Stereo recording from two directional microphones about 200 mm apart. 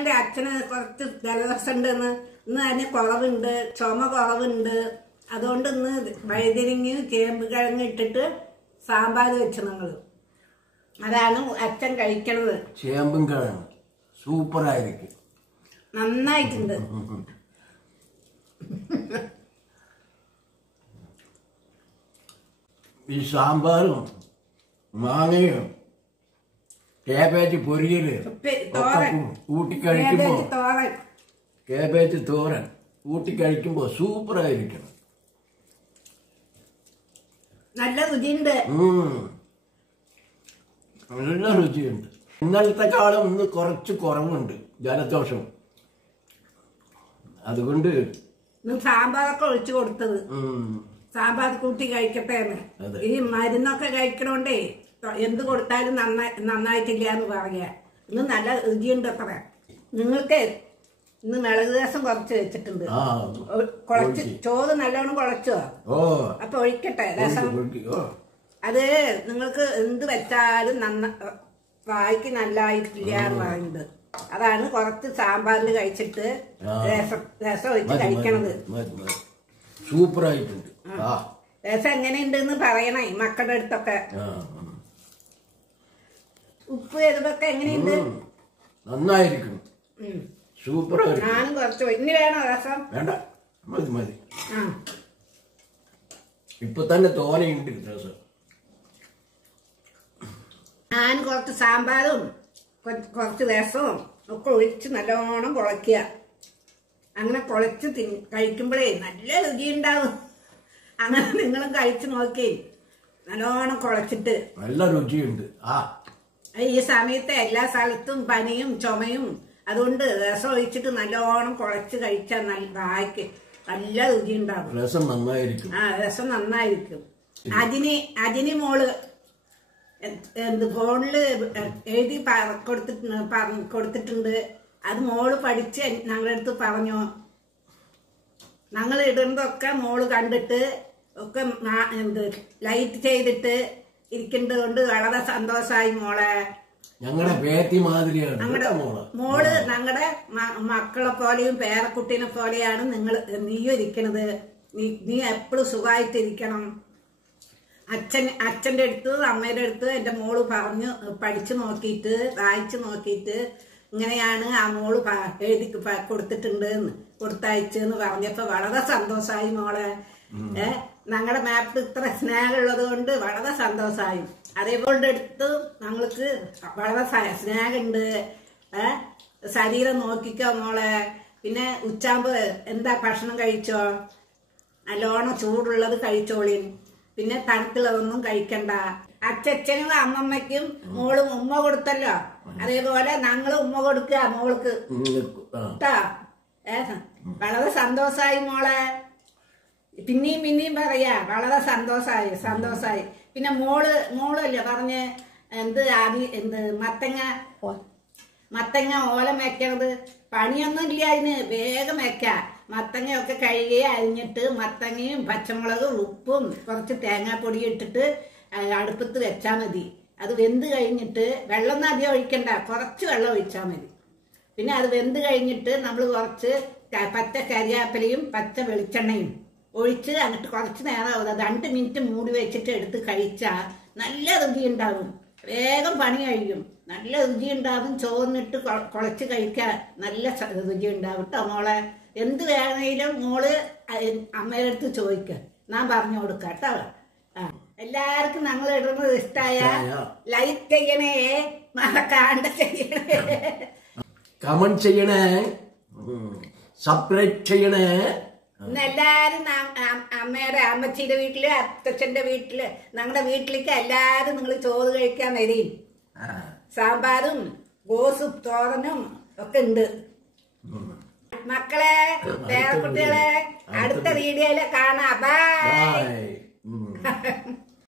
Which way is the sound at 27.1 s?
15° right (ahead or behind).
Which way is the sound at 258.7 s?
5° left (ahead or behind).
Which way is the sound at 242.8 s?
10° left (ahead or behind).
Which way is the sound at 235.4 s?
5° left (ahead or behind).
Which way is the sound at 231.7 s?
5° left (ahead or behind).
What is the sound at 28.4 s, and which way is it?
Speech, 10° left (ahead or behind).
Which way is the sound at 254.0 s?
20° right (ahead or behind).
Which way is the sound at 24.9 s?
20° right (ahead or behind).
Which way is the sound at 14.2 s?
15° right (ahead or behind).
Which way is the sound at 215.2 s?
10° left (ahead or behind).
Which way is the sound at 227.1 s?
5° left (ahead or behind).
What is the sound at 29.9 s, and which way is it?
Speech, 10° left (ahead or behind).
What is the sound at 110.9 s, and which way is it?
Speech, 10° left (ahead or behind).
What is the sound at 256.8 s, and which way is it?
Speech, 20° right (ahead or behind).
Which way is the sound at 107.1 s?
10° left (ahead or behind).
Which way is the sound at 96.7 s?
10° right (ahead or behind).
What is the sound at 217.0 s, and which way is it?
A woman's voice, 5° left (ahead or behind).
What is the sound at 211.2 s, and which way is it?
A woman's voice, 10° left (ahead or behind).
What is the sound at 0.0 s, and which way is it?
A woman's voice, 10° left (ahead or behind).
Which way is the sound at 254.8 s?
20° right (ahead or behind).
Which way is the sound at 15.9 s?
10° left (ahead or behind).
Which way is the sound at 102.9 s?
10° left (ahead or behind).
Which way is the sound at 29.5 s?
10° right (ahead or behind).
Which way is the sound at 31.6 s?
10° right (ahead or behind).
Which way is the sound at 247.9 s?
10° left (ahead or behind).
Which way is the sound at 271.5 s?
Centre (ahead or behind).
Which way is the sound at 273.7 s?
Centre (ahead or behind).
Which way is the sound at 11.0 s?
10° left (ahead or behind).